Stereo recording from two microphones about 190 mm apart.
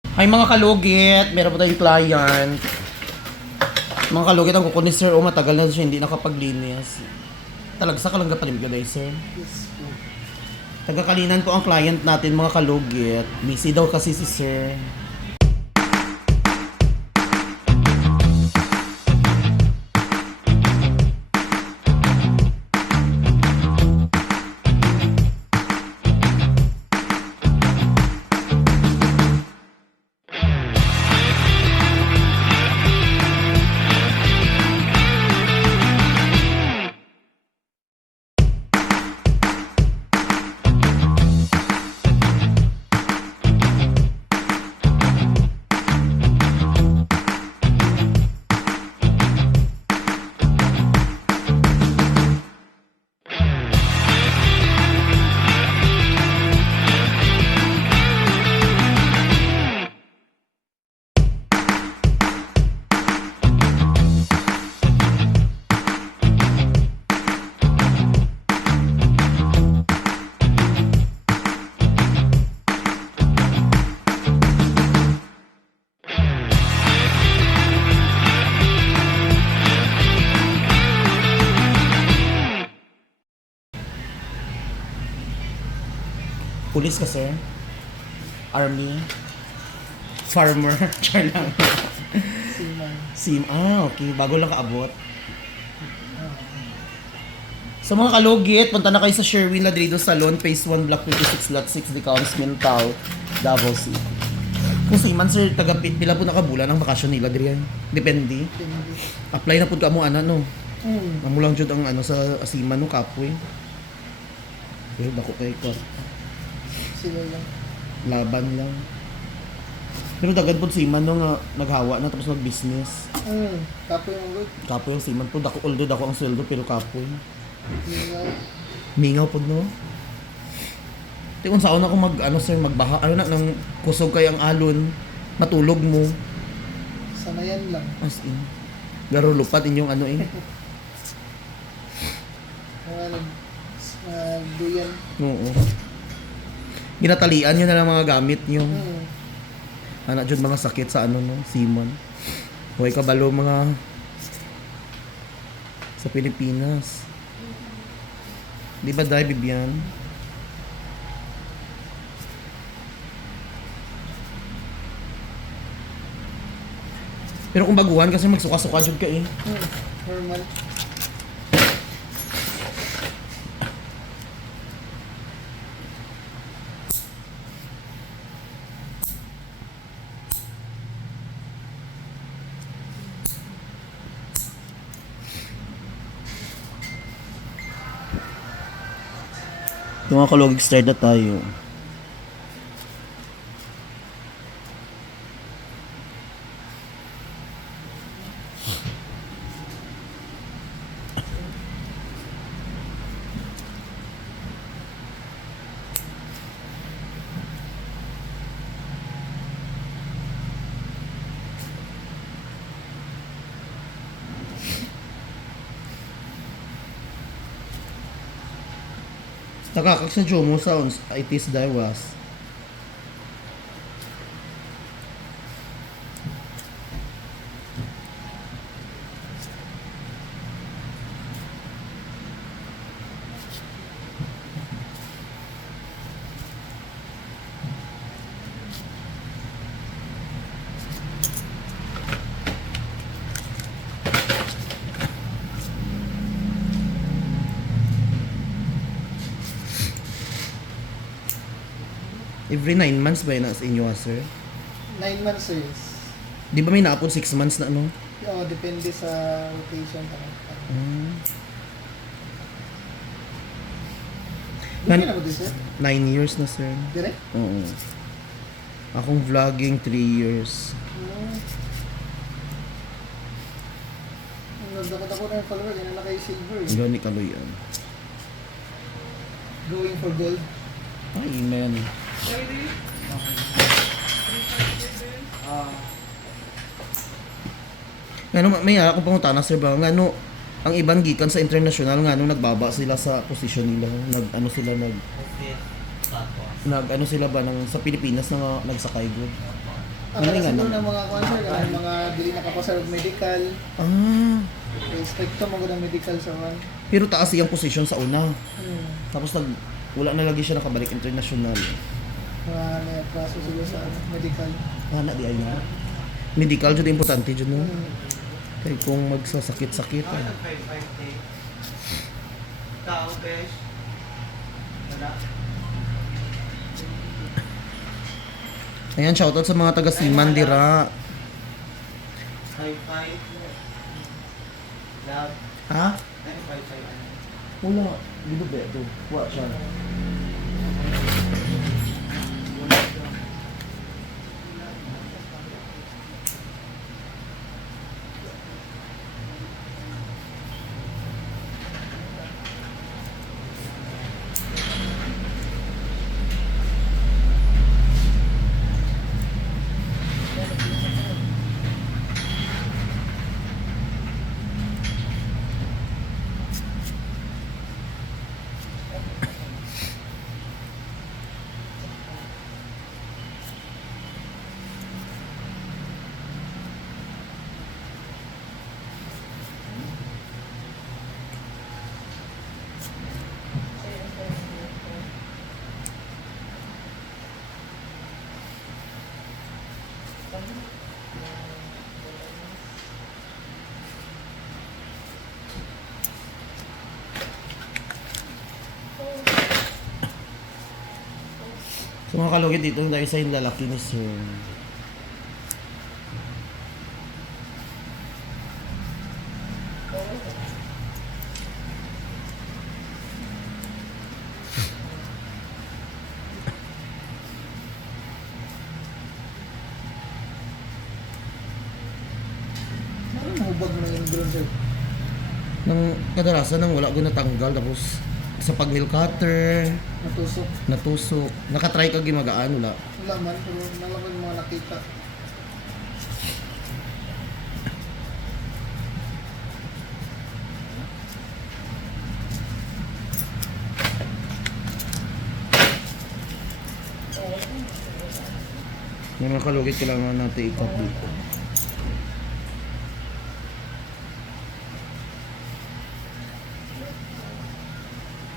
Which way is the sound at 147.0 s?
55° left (ahead or behind).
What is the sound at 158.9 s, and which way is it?
Speech, 50° left (ahead or behind).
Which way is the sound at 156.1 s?
55° left (ahead or behind).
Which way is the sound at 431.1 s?
55° left (ahead or behind).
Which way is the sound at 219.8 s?
50° left (ahead or behind).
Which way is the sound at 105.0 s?
25° left (ahead or behind).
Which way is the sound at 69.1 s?
Centre (ahead or behind).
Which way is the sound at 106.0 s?
45° left (ahead or behind).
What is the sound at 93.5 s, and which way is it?
Speech, 35° left (ahead or behind).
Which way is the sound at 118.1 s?
45° left (ahead or behind).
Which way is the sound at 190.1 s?
40° left (ahead or behind).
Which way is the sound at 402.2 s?
40° left (ahead or behind).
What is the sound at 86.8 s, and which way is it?
Speech, 35° left (ahead or behind).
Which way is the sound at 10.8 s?
35° left (ahead or behind).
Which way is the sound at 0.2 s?
25° left (ahead or behind).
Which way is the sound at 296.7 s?
40° left (ahead or behind).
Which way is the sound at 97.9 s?
35° left (ahead or behind).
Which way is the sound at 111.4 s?
50° left (ahead or behind).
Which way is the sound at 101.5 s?
25° left (ahead or behind).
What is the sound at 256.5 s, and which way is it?
Speech, 55° left (ahead or behind).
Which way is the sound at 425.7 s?
60° left (ahead or behind).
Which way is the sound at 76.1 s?
Centre (ahead or behind).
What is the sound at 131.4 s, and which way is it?
Speech, 45° left (ahead or behind).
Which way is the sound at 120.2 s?
40° left (ahead or behind).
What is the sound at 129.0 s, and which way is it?
Speech, 50° left (ahead or behind).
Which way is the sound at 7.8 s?
30° left (ahead or behind).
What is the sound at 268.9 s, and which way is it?
Speech, 55° left (ahead or behind).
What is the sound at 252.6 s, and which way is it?
Speech, 55° left (ahead or behind).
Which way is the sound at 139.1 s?
50° left (ahead or behind).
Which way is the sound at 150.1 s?
60° left (ahead or behind).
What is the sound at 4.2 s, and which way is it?
Speech, 30° left (ahead or behind).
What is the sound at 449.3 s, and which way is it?
Speech, 50° left (ahead or behind).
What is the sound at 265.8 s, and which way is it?
Speech, 55° left (ahead or behind).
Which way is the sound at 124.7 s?
25° left (ahead or behind).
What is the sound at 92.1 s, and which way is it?
Music, 50° left (ahead or behind).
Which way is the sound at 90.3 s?
45° left (ahead or behind).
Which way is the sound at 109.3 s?
50° left (ahead or behind).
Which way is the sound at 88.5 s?
30° left (ahead or behind).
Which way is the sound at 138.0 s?
55° left (ahead or behind).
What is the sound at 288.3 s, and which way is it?
Speech, 60° left (ahead or behind).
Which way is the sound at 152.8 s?
50° left (ahead or behind).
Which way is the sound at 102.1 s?
5° left (ahead or behind).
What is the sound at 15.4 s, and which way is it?
Music, centre (ahead or behind).